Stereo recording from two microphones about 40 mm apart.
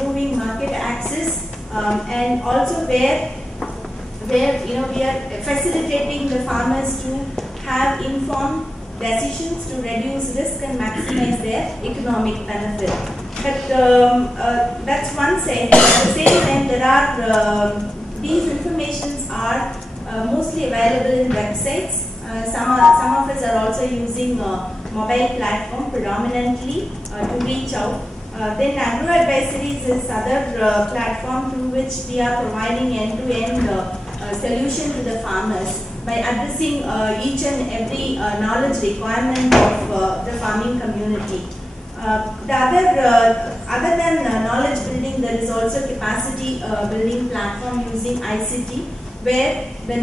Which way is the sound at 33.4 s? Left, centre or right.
Centre.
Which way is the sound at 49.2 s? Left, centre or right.
Centre.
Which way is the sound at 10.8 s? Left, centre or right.
Centre.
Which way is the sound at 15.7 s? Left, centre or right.
Left.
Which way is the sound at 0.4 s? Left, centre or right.
Centre.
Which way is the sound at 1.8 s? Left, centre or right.
Centre.